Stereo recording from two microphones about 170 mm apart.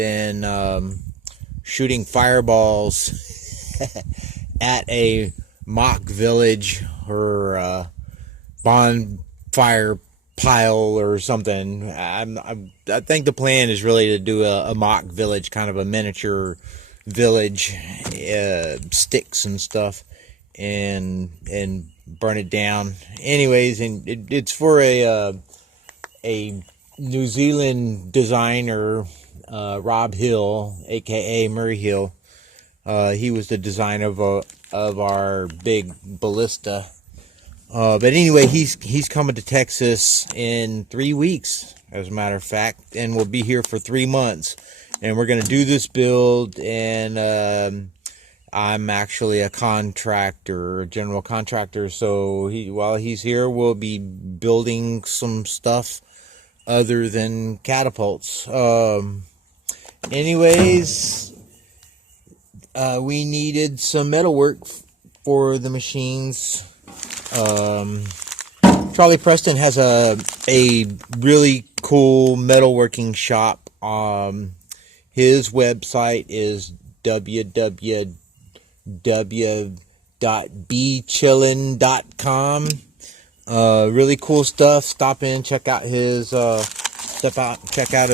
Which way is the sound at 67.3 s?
40° right (ahead or behind).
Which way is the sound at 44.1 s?
45° right (ahead or behind).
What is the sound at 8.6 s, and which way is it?
Speech, 55° right (ahead or behind).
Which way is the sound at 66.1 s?
30° right (ahead or behind).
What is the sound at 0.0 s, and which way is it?
Speech, 50° right (ahead or behind).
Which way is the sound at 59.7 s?
35° right (ahead or behind).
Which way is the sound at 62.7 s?
45° right (ahead or behind).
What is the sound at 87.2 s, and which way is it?
Speech, 40° right (ahead or behind).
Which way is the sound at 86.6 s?
Centre (ahead or behind).